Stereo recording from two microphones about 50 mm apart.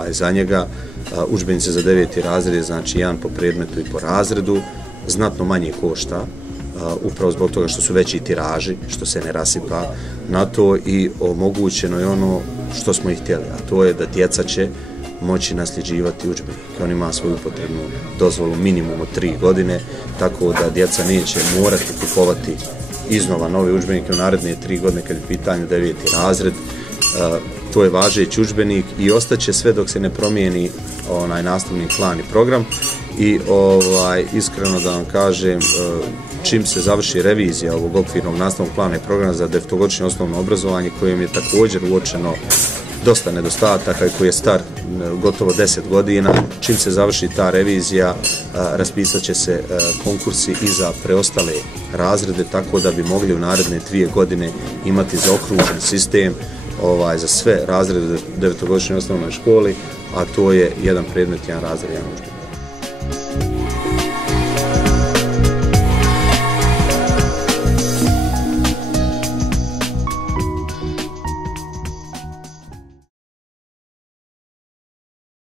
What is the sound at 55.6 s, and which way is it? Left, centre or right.
Speech, centre.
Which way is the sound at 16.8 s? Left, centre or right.
Centre.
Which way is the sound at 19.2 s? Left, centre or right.
Centre.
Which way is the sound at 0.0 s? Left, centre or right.
Centre.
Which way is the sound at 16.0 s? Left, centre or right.
Centre.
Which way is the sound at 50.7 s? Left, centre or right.
Centre.